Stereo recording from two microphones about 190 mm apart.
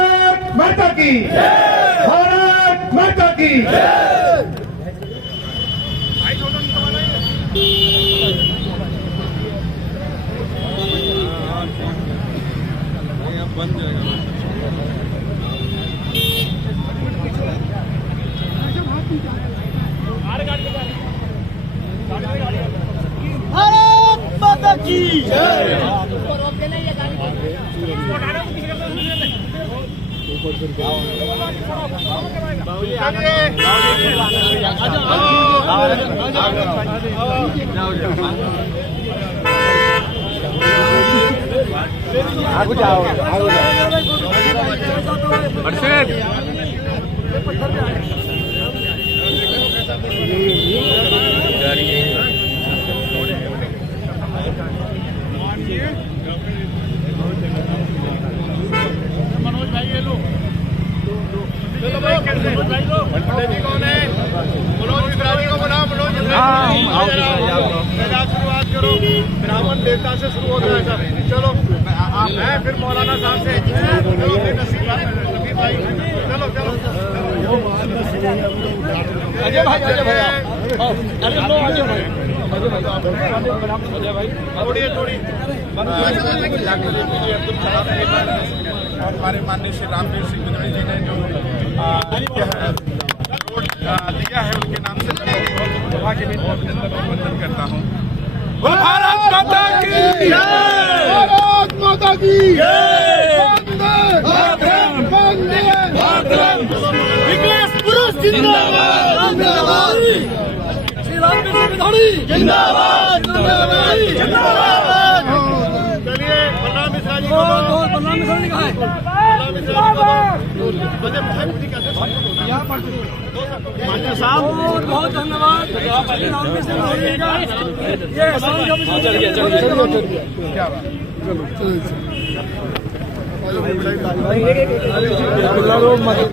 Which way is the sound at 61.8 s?
10° right (ahead or behind).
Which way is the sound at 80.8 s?
30° right (ahead or behind).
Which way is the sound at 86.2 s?
50° left (ahead or behind).